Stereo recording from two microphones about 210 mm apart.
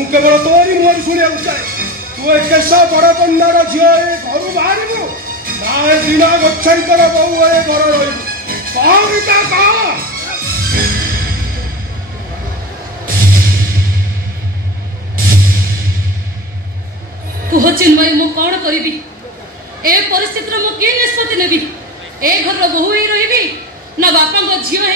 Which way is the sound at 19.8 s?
45° right (ahead or behind).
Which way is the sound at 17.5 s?
40° right (ahead or behind).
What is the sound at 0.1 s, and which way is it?
A man's voice, 45° right (ahead or behind).